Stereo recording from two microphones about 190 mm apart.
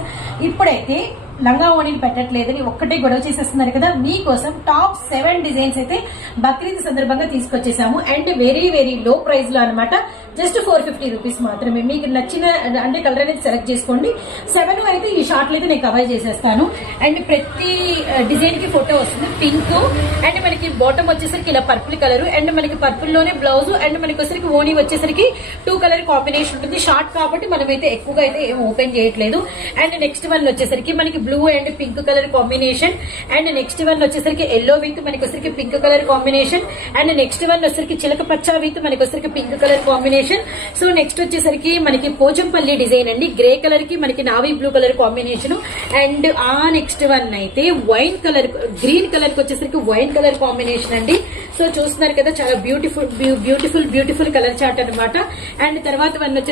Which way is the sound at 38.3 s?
50° right (ahead or behind).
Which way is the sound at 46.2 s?
50° right (ahead or behind).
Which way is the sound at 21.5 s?
60° right (ahead or behind).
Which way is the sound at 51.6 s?
50° right (ahead or behind).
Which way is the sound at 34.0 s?
55° right (ahead or behind).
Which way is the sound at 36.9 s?
55° right (ahead or behind).